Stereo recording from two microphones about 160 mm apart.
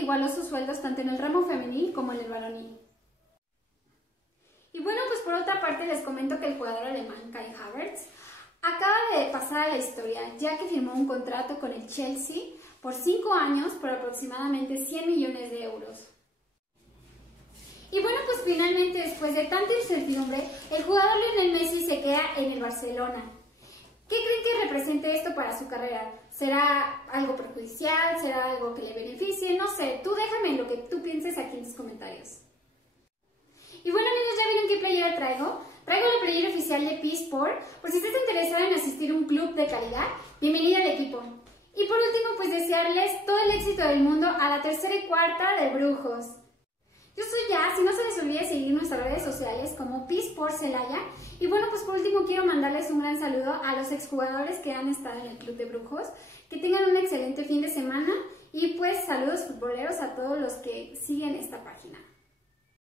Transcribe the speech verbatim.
igualos sus sueldos tanto en el ramo femenil como en el varonil. Y bueno, pues por otra parte les comento que el jugador alemán Kai Havertz acaba de pasar a la historia, ya que firmó un contrato con el Chelsea por cinco años por aproximadamente cien millones de euros. Y bueno, pues finalmente, después de tanta incertidumbre, el jugador Lionel Messi se queda en el Barcelona. ¿Qué creen que represente esto para su carrera? ¿Será algo perjudicial? ¿Será algo que le beneficie? No sé, tú déjame lo que tú pienses aquí en los comentarios. Y bueno, amigos, ¿ya vieron qué playera traigo? Traigo la playera oficial de P-Sport. Por si estás interesado en asistir a un club de calidad, bienvenida al equipo. Y por último, pues desearles todo el éxito del mundo a la tercera y cuarta de Brujos. Yo soy Jazz y no se les olvide seguir nuestras redes sociales como P-Sport Celaya. Y bueno, pues por último quiero mandarles un gran saludo a los exjugadores que han estado en el Club de Brujos. Que tengan un excelente fin de semana y pues saludos futboleros a todos los que siguen esta página.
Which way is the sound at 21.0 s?
20° left (ahead or behind).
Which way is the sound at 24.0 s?
20° left (ahead or behind).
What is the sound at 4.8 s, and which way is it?
A woman's voice, 15° left (ahead or behind).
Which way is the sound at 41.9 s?
20° left (ahead or behind).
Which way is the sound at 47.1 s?
20° left (ahead or behind).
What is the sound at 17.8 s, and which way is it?
A woman's voice, 20° left (ahead or behind).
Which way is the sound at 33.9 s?
20° left (ahead or behind).